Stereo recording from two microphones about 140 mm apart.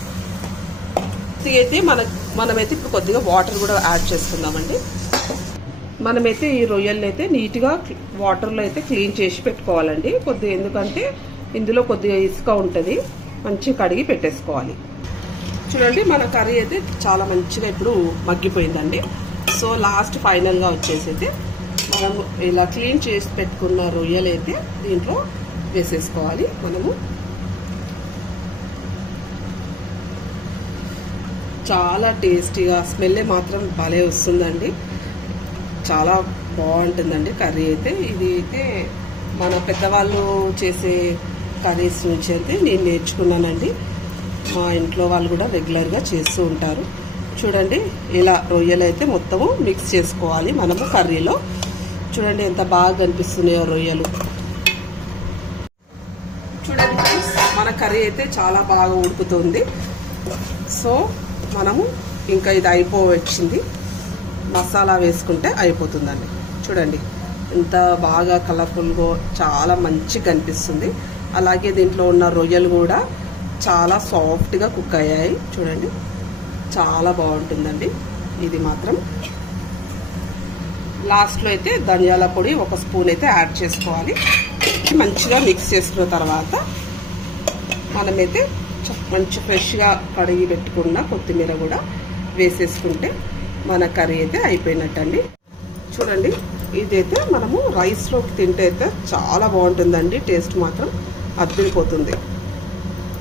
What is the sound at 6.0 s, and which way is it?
Speech, centre (ahead or behind).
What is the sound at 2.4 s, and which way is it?
Speech, 30° left (ahead or behind).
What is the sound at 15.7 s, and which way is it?
A woman's voice, 90° left.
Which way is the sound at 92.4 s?
90° left.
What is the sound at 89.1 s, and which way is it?
Speech, 65° left (ahead or behind).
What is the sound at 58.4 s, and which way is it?
A woman's voice, 85° left.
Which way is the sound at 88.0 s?
85° left.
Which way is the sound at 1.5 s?
60° left (ahead or behind).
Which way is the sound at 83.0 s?
90° left.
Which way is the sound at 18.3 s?
50° left (ahead or behind).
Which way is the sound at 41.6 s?
65° left (ahead or behind).